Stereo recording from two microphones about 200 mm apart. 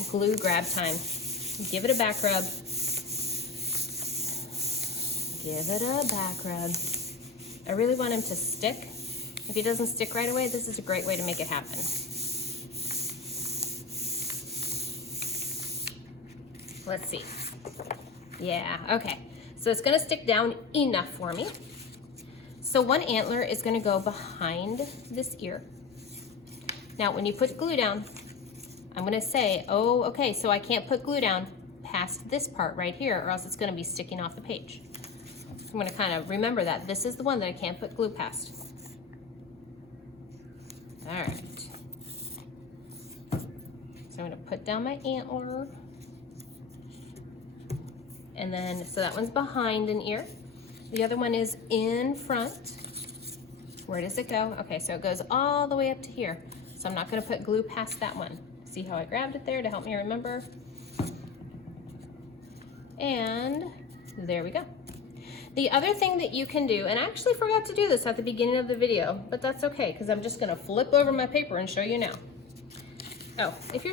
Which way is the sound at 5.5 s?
30° left (ahead or behind).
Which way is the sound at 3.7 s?
35° right (ahead or behind).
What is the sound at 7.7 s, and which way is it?
Speech, 30° left (ahead or behind).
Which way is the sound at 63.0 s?
50° left (ahead or behind).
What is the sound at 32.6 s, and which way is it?
A woman's voice, 30° left (ahead or behind).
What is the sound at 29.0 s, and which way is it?
A woman's voice, 30° left (ahead or behind).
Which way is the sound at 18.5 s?
30° left (ahead or behind).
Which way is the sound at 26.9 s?
30° left (ahead or behind).